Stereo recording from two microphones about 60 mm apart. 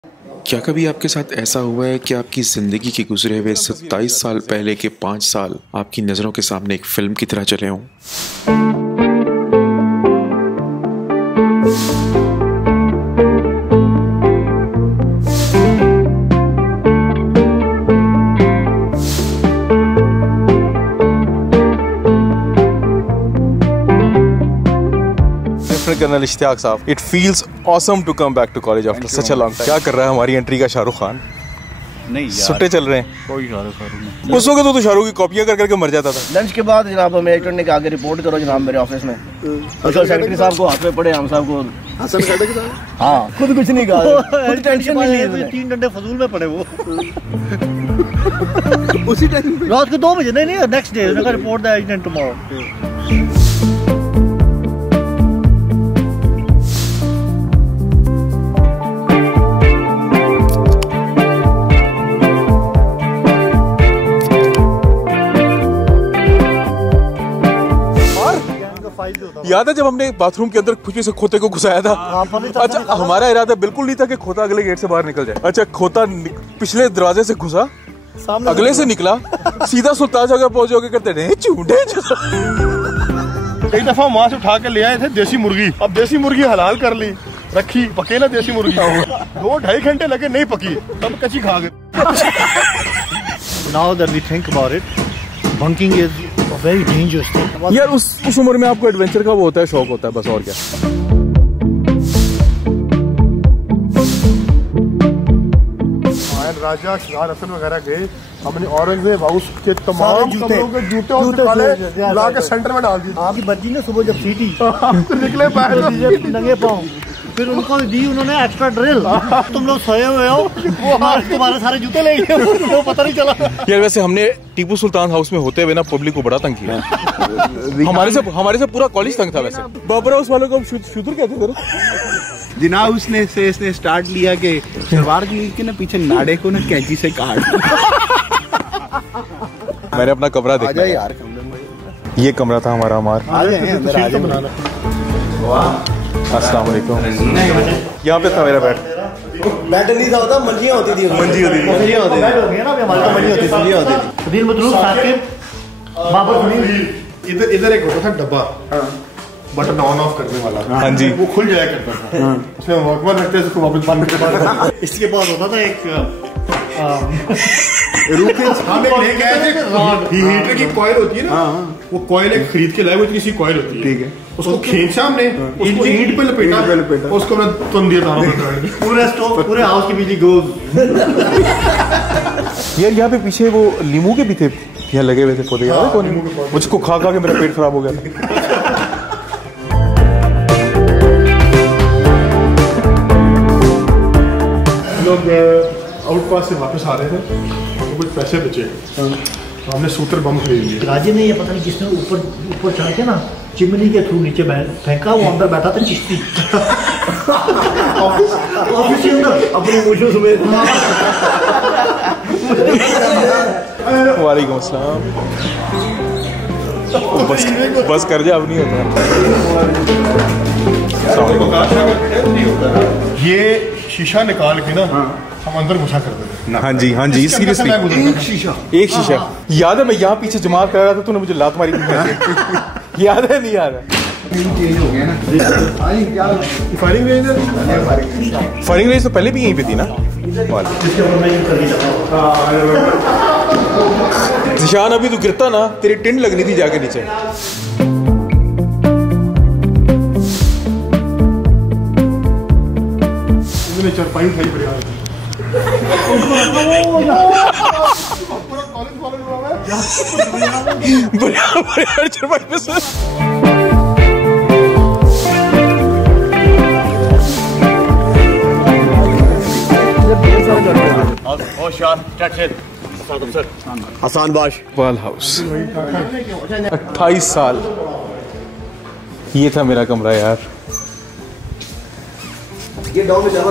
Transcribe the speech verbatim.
क्या कभी आपके साथ ऐसा हुआ है कि आपकी ज़िंदगी के गुजरे हुए सत्ताईस साल पहले के पाँच साल आपकी नज़रों के सामने एक फ़िल्म की तरह चले हों? कर्नल इश्तियाक साहब, it feels awesome to come back to college after such a long time. क्या कर रहा है हमारी एंट्री का शाहरुख खान? नहीं यार, सुट्टे चल रहे हैं। कोई शाहरुख खान नहीं। उस वक्त तो तू शाहरुख की कॉपियां कर करके मर जाता था। लंच के बाद जनाब हमें एचओडी ने कहा कि रिपोर्ट करो जनाब मेरे ऑफिस में। असल सेक्रेटरी साहब को हाथ में पड़े, हम साहब को हसन सेक्रेटरी साहब हाँ खुद कुछ नहीं कहा, कुछ टेंशन नहीं ली, तीन घंटे फजूल में पड़े वो उसी टाइम रात को दो बजे। नहीं नहीं नेक्स्ट डे उनका रिपोर्ट द एजेंट टुमारो। याद है जब हमने बाथरूम के अंदर खुशी से खोते को घुसाया था? अच्छा, हमारा इरादा बिल्कुल नहीं था कि खोता अगले गेट से बाहर निकल जाए। अच्छा, खोता पिछले दरवाजे से घुसा, अगले से निकला, सीधा सुल्तान जगह पहुंचोगे करते रहे चूंटे। एक दफा वहां से उठा के ले आए थे देसी मुर्गी। अब देसी मुर्गी हलाल कर ली, रखी, पके ना देसी मुर्गी। दो ढाई घंटे लगे, नहीं पकी, तब कच्ची खा गए। Now that we think about it, bunking is very dangerous thing. यार उस उस उम्र में आपको एडवेंचर का वो होता है, शौक होता है, बस और क्या। राजा शिवार असल वगैरह गए, हमने औरंगजेब हाउस के तमाम कमरों के जूते और निकाले, ला के सेंटर में डाल दिए। आपकी बच्ची ने सुबह जब सीटी तो निकले पैर नंगे पाँव, फिर उनको दी उन्होंने एक्स्ट्रा ड्रिल। तुम लोग सोए हुए हो, तुम्हारे सारे जूते ले गए, वो पता नहीं चला। यार वैसे हमने टीपू सुल्तान हाउस में होते हुए ना पब्लिक को बड़ा तंग किया। हमारे से हमारे से पूरा कॉलेज तंग था। वैसे बाबर हाउस वालों को शुतर कहते थे जिना उसने से इसने स्टार्ट लिया कि सलवार की ना पीछे नाड़े को ना कैंची से काट। मैंने अपना कमरा देखा यार, ये कमरा था हमारा। हमारा अस्सलाम वालेकुम। यहाँ पे था मेरा बेड। बेड नहीं था, मंजियाँ होती थी। मंजी होती थी, मंजियाँ होती थी। बेड हो गया ना, हमारी तो मंजी होती थी, मंजियाँ होती थी। फदील मतलूब साकिब, बाबर फनील। इधर इधर एक होता था डब्बा, बटन ऑन ऑफ करने वाला। हाँ जी, वो खुल जाया करता था। उसमें वॉकमैन रखते थे, उसको वापस बंद करके। इसके बाद होता था एक हम एक ले गए थे, हीटर की कॉइल होती है ना, वो कॉइल एक खरीद के लाए, वो किसी कॉइल होती है, ठीक है, उसको खींचा हमने, उसको ईंट पे लपेटा, उसको हमने तुम दिया था। पूरे स्टोव, पूरे हाउस की बिजली गोल। यार यहाँ पे पीछे वो नींबू के भी थे, यहाँ लगे हुए थे पौधे, याद है? मुझको खा खा के मेरा पेट खराब हो गया। लोग आउटपास से वापस आ रहे थे तो कुछ पैसे बचे, तो हमने सूत्र बम खरीद लिया। राजे ने ये पता नहीं किसने ऊपर ऊपर चढ़ के ना चिमनी के थ्रू नीचे फेंका, वो अंदर बैठा था चिश्ती ऑफिस के अंदर अपने मूछों समेत। वालेकुम अस्सलाम। बस बस कर जा, अब नहीं होता। ये शीशा निकाल के ना हम अंदर घुसा करते थे। हाँ जी हाँ जी, सीरियसली एक शीशा एक शीशा याद है? मैं यहाँ पीछे जमात कर रहा था, तूने मुझे लात मारी थी। याद है नहीं याद है? चेंज हो गया ना। फायरिंग रेंज फायरिंग रेंज तो पहले भी यहीं पे थी ना। निशान अभी तू गिरता ना, तेरी टिंड लगनी थी जाके नीचे। चारपाई खाई बढ़िया बढ़िया चारपाई पे सर। हसन बाश वाल हाउस। अट्ठाईस साल ये था मेरा कमरा यार। ये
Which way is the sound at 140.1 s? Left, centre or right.
Centre.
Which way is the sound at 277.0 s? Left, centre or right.
Centre.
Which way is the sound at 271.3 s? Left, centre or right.
Right.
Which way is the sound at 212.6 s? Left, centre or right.
Centre.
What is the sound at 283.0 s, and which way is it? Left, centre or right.
A man's voice, left.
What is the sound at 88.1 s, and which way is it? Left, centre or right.
Speech, centre.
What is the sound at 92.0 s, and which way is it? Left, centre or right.
Speech, centre.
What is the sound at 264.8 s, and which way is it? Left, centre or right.
Music, centre.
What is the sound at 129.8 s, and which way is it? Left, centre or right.
Speech, left.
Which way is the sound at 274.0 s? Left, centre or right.
Right.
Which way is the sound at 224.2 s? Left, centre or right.
Centre.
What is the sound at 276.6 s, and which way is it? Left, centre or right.
A man's voice, centre.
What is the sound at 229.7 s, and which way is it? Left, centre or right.
Speech, centre.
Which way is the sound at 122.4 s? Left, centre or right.
Centre.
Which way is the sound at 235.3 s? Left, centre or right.
Right.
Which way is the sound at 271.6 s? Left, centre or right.
Centre.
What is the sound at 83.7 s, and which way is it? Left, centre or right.
Speech, right.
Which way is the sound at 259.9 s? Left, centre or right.
Centre.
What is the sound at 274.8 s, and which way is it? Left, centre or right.
Speech, centre.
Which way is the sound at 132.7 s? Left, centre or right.
Right.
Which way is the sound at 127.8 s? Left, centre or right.
Centre.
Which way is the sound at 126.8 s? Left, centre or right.
Centre.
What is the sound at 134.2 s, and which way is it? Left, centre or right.
Speech, left.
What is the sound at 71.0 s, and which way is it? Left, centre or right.
Speech, centre.